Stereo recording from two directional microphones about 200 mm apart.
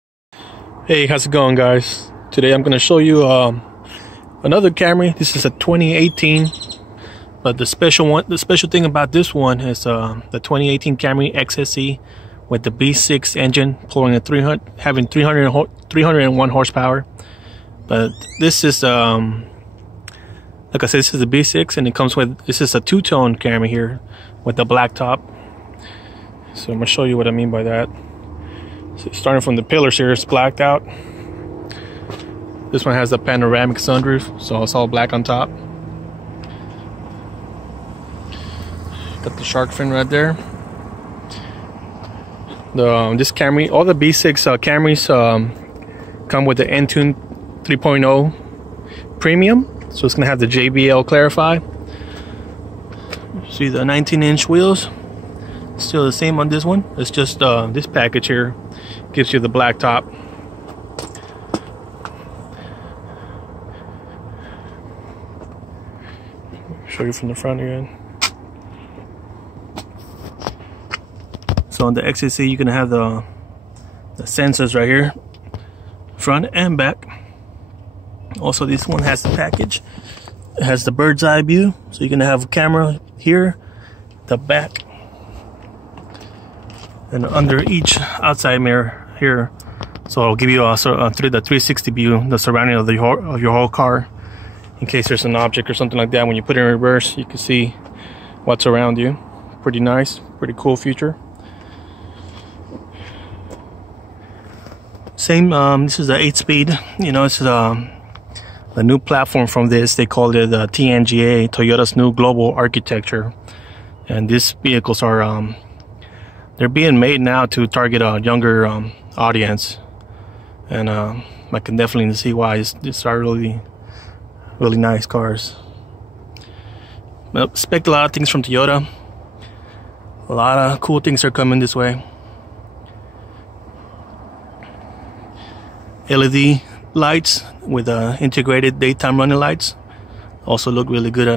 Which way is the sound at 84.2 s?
10° right (ahead or behind).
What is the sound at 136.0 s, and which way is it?
Speech, centre (ahead or behind).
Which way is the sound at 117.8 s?
5° right (ahead or behind).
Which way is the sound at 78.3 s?
5° right (ahead or behind).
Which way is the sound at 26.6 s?
Centre (ahead or behind).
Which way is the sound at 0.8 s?
5° right (ahead or behind).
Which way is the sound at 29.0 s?
5° right (ahead or behind).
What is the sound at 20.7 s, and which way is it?
Speech, 5° right (ahead or behind).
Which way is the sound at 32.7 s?
5° right (ahead or behind).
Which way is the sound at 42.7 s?
Centre (ahead or behind).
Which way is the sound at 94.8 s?
10° right (ahead or behind).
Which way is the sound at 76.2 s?
5° right (ahead or behind).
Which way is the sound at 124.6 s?
15° right (ahead or behind).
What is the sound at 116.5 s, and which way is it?
Speech, 10° right (ahead or behind).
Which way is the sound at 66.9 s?
10° right (ahead or behind).